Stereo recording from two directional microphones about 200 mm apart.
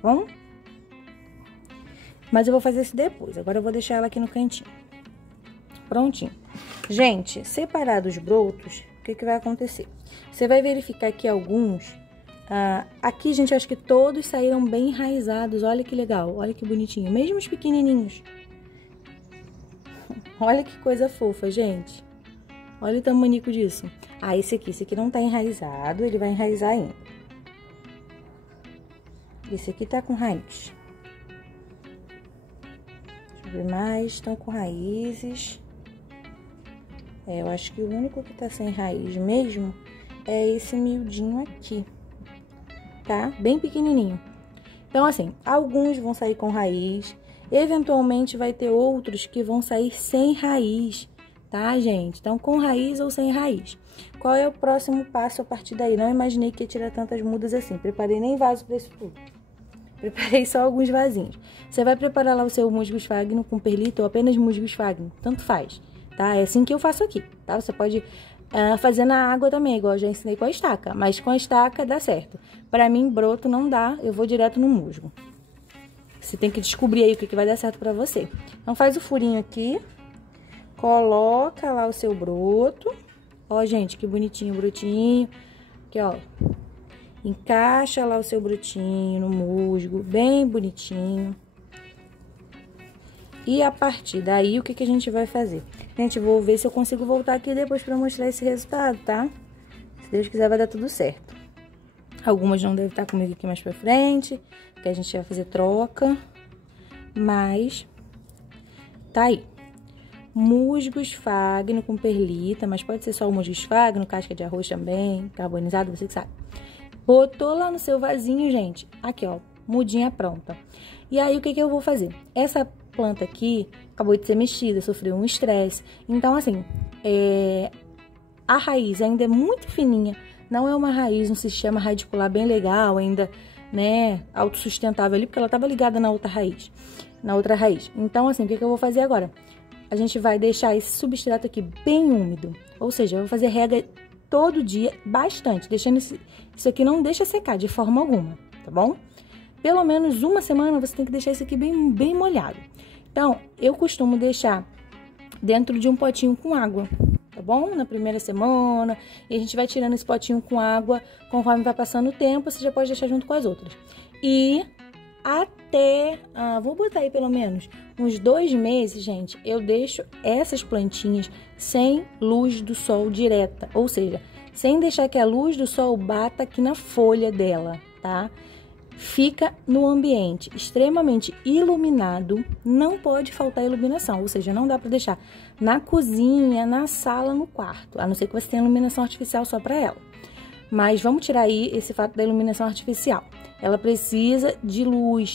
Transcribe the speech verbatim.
bom? Mas eu vou fazer isso depois. Agora eu vou deixar ela aqui no cantinho. Prontinho. Gente, separados os brotos, o que que vai acontecer? Você vai verificar que alguns... Ah, aqui, gente, acho que todos saíram bem enraizados. Olha que legal, olha que bonitinho. Mesmo os pequenininhos. Olha que coisa fofa, gente. Olha o tamanico disso. Ah, esse aqui, esse aqui não tá enraizado, ele vai enraizar ainda. Esse aqui tá com raiz. Deixa eu ver mais, estão com raízes. É, eu acho que o único que tá sem raiz mesmo é esse miudinho aqui, tá? Bem pequenininho. Então, assim, alguns vão sair com raiz, eventualmente vai ter outros que vão sair sem raiz, tá, gente? Então, com raiz ou sem raiz. Qual é o próximo passo a partir daí? Não imaginei que ia tirar tantas mudas assim. Preparei nem vaso pra isso tudo. Preparei só alguns vasinhos. Você vai preparar lá o seu musgo esfagno com perlita ou apenas musgo esfagno, tanto faz, tá? É assim que eu faço aqui, tá? Você pode uh, fazer na água também, igual eu já ensinei com a estaca. Mas com a estaca dá certo. Pra mim, broto não dá, eu vou direto no musgo. Você tem que descobrir aí o que, que vai dar certo pra você. Então, faz o furinho aqui. Coloca lá o seu broto. Ó, gente, que bonitinho o brotinho. Aqui, ó. Encaixa lá o seu brotinho no musgo, bem bonitinho. E a partir daí, o que, que a gente vai fazer? Gente, vou ver se eu consigo voltar aqui depois pra mostrar esse resultado, tá? Se Deus quiser, vai dar tudo certo. Algumas não devem estar comigo aqui mais pra frente, porque a gente vai fazer troca. Mas, tá aí. Musgo esfagno com perlita, mas pode ser só o musgo esfagno, casca de arroz também, carbonizado, você que sabe. Botou lá no seu vasinho, gente, aqui, ó, mudinha pronta. E aí, o que que eu vou fazer? Essa planta aqui acabou de ser mexida, sofreu um estresse. Então, assim, é... a raiz ainda é muito fininha, não é uma raiz, um sistema radicular bem legal, ainda, né, autossustentável ali, porque ela tava ligada na outra raiz, na outra raiz. Então, assim, o que que eu vou fazer agora? A gente vai deixar esse substrato aqui bem úmido, ou seja, eu vou fazer rega todo dia, bastante, deixando esse, isso aqui não deixa secar de forma alguma, tá bom? Pelo menos uma semana você tem que deixar isso aqui bem, bem molhado. Então, eu costumo deixar dentro de um potinho com água, tá bom? Na primeira semana, e a gente vai tirando esse potinho com água, conforme vai passando o tempo, você já pode deixar junto com as outras. E até, ah, vou botar aí pelo menos uns dois meses, gente, eu deixo essas plantinhas sem luz do sol direta, ou seja, sem deixar que a luz do sol bata aqui na folha dela, tá? Fica no ambiente extremamente iluminado, não pode faltar iluminação, ou seja, não dá para deixar na cozinha, na sala, no quarto, a não ser que você tenha iluminação artificial só para ela. Mas vamos tirar aí esse fato da iluminação artificial. Ela precisa de luz,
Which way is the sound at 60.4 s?
15° left (ahead or behind).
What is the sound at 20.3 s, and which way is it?
Speech, 20° left (ahead or behind).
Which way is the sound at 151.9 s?
35° left (ahead or behind).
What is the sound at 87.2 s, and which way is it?
Speech, 35° left (ahead or behind).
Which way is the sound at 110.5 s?
25° left (ahead or behind).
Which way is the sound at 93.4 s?
25° left (ahead or behind).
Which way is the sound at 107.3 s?
30° left (ahead or behind).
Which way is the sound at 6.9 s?
5° right (ahead or behind).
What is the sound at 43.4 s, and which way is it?
A woman's voice, 20° left (ahead or behind).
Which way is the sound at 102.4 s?
40° left (ahead or behind).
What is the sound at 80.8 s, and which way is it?
A woman's voice, 15° left (ahead or behind).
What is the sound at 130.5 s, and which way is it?
Speech, 20° left (ahead or behind).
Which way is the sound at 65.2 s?
25° left (ahead or behind).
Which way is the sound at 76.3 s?
30° left (ahead or behind).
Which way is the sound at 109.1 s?
25° left (ahead or behind).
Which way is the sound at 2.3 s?
30° left (ahead or behind).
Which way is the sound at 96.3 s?
30° left (ahead or behind).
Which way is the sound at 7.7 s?
15° left (ahead or behind).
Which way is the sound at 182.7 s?
35° left (ahead or behind).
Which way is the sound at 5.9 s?
25° left (ahead or behind).